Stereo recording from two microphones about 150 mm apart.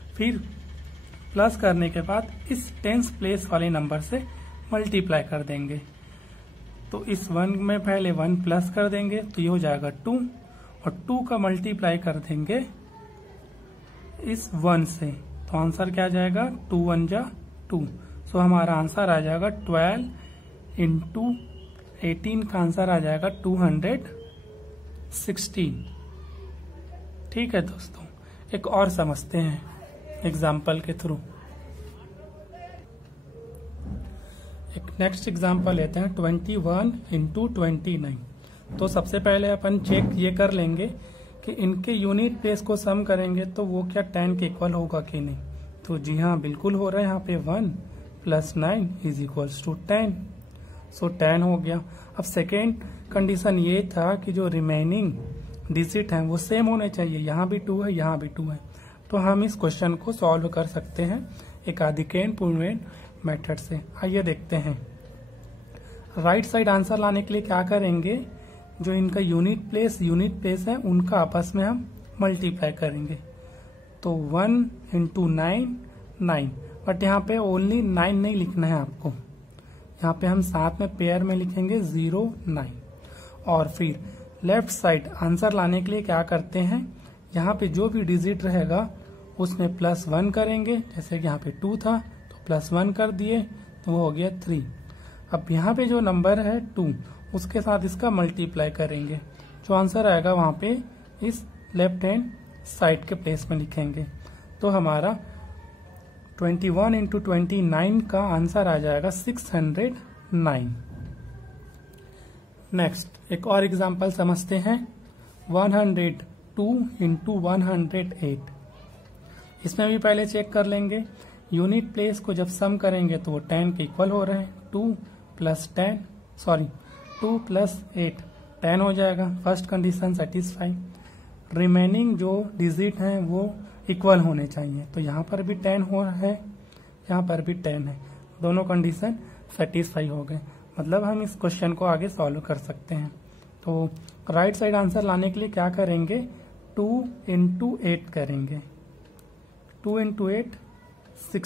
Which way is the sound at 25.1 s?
Centre (ahead or behind).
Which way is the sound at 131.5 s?
20° left (ahead or behind).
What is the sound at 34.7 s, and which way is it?
A man's voice, 30° left (ahead or behind).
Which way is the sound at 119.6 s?
30° left (ahead or behind).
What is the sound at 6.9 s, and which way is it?
A man's voice, 15° left (ahead or behind).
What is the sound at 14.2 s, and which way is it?
A man's voice, 15° left (ahead or behind).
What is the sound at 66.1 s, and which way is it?
Speech, 25° left (ahead or behind).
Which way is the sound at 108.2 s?
20° left (ahead or behind).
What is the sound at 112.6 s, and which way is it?
Speech, 20° left (ahead or behind).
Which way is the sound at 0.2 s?
15° left (ahead or behind).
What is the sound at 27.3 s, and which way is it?
A woman's voice, 10° left (ahead or behind).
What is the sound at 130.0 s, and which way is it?
Speech, 25° left (ahead or behind).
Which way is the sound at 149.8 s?
20° left (ahead or behind).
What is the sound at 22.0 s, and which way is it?
A woman's voice, 10° left (ahead or behind).